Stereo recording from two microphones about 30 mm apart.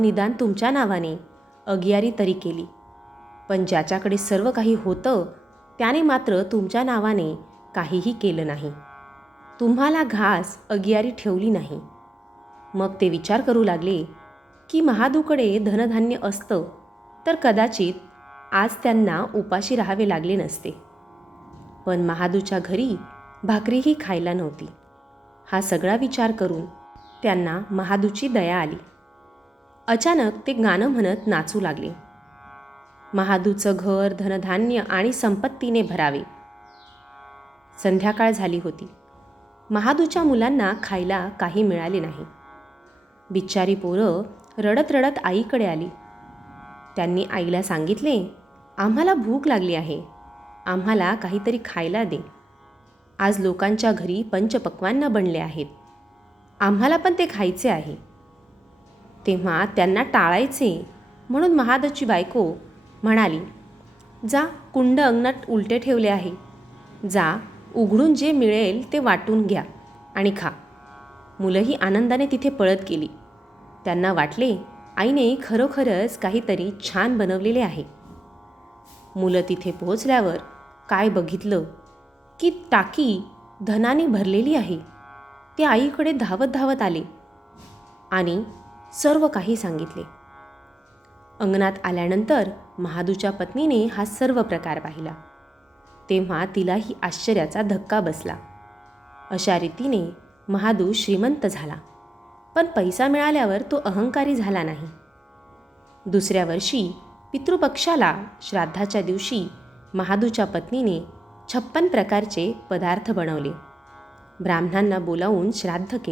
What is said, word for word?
निदान तुमच्या नावाने अगियारी तरी केली, पण ज्याच्याकडे सर्व काही होतं त्याने मात्र तुमच्या नावाने काहीही केलं नाही. तुम्हाला घास अगियारी ठेवली नाही. मग ते विचार करू लागले की महादूकडे धनधान्य असतं तर कदाचित आज त्यांना उपाशी राहावे लागले नसते. पण महादूच्या घरी भाकरीही खायला नव्हती. हा सगळा विचार करून त्यांना महादूची दया आली. अचानक ते गाणं म्हणत नाचू लागले. महादूचं घर धनधान्य आणि संपत्तीने भरावे. संध्याकाळ झाली होती. महादूच्या मुलांना खायला काही मिळाले नाही. बिचारी पोरं रडत रडत आईकडे आली. त्यांनी आईला सांगितले, आम्हाला भूक लागली आहे, आम्हाला काहीतरी खायला दे. आज लोकांच्या घरी पंचपक्वान्न बनले आहेत, आम्हाला पण ते खायचे आहे. तेव्हा त्यांना टाळायचे म्हणून महादूची बायको म्हणाली, जा, कुंड अंगणात उलटे ठेवले आहे, जा उघडून जे मिळेल ते वाटून घ्या आणि खा. मुलंही आनंदाने तिथे पळत गेली. त्यांना वाटले आईने खरोखरच काहीतरी छान बनवलेले आहे. मुलं तिथे पोहोचल्यावर काय बघितलं की टाकी धनाने भरलेली आहे. ते आईकडे धावत धावत आले आणि सर्व काही सांगितले. अंगणात आल्यानंतर महादूच्या पत्नीने हा सर्व प्रकार पाहिला. तेव्हा तिलाही आश्चर्याचा धक्का बसला. अशा रीतीने महादू श्रीमंत झाला, पण पैसा मिळाल्यावर तो अहंकारी झाला नाही. दुसऱ्या वर्षी पितृपक्षाला श्राद्धाच्या दिवशी महादूच्या पत्नीने छप्पन प्रकारचे पदार्थ बनवले. ब्राह्मणांना बोलावून श्राद्ध केले.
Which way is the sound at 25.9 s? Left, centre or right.
Centre.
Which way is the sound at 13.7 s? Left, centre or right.
Right.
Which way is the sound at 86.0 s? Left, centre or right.
Centre.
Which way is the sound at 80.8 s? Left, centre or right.
Right.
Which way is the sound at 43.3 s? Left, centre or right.
Centre.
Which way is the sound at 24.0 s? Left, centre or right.
Right.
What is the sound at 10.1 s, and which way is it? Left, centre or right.
A woman's voice, right.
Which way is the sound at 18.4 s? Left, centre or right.
Right.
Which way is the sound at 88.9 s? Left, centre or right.
Centre.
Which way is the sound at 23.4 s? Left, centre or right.
Right.